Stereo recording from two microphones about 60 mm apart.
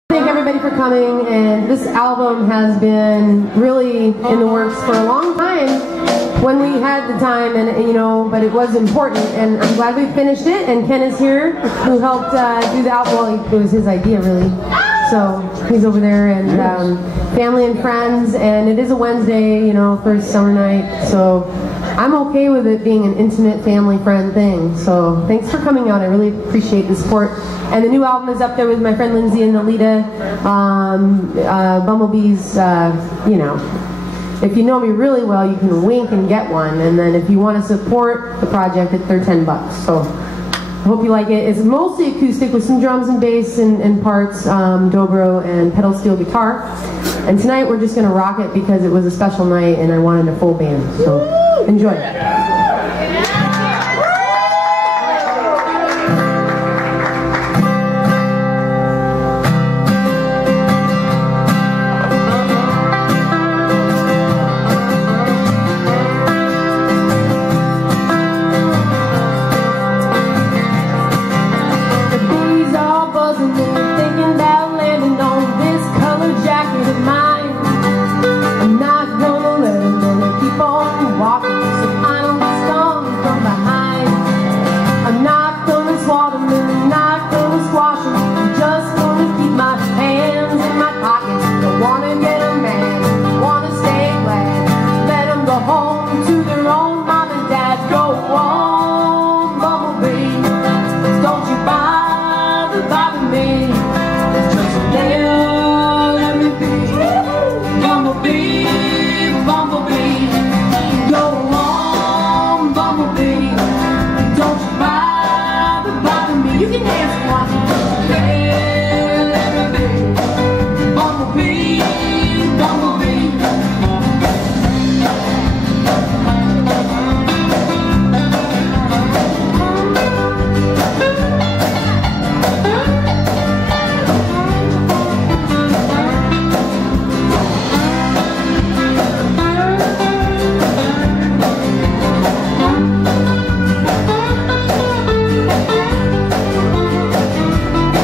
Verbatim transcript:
Thank everybody for coming, and this album has been really in the works for a long time when we had the time, and you know, but it was important, and I'm glad we finished it. And Ken is here, who helped uh, do the album. Well, it was his idea, really. So he's over there, and um, family and friends, and it is a Wednesday, you know, first summer night, so I'm okay with it being an intimate family friend thing. So thanks for coming out. I really appreciate the support. And the new album is up there with my friend Lindsay and Alita. Um, uh, Bumblebees, uh, you know, if you know me really well, you can wink and get one. And then if you want to support the project, they're ten bucks. So I hope you like it. It's mostly acoustic with some drums and bass and, and parts, um, dobro and pedal steel guitar. And tonight we're just going to rock it because it was a special night and I wanted a full band. So enjoy.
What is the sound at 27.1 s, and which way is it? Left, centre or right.
A woman's voice, centre.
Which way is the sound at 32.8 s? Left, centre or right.
Centre.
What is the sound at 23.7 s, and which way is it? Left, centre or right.
A woman's voice, right.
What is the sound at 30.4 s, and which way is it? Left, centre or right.
A woman's voice, centre.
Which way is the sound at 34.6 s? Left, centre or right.
Centre.